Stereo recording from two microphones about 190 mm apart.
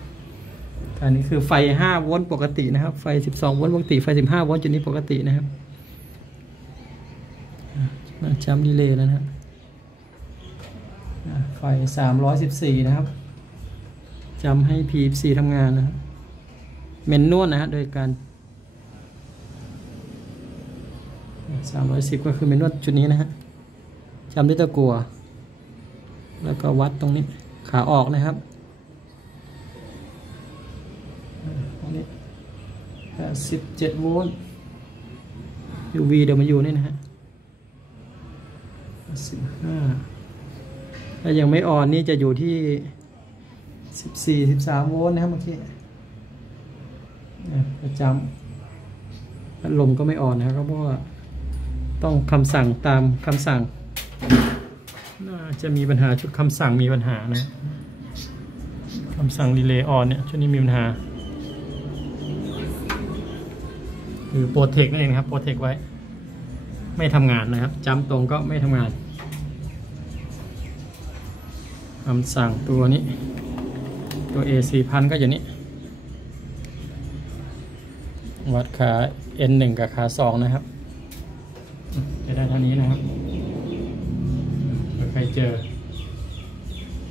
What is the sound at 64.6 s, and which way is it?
Speech, 20° right (ahead or behind).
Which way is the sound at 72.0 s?
Centre (ahead or behind).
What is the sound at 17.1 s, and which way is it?
Speech, 10° right (ahead or behind).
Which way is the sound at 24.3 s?
25° right (ahead or behind).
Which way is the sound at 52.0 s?
5° right (ahead or behind).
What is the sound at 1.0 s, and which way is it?
Speech, 10° left (ahead or behind).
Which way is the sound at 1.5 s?
5° right (ahead or behind).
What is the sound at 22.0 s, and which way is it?
A man's voice, 5° right (ahead or behind).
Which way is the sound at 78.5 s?
25° right (ahead or behind).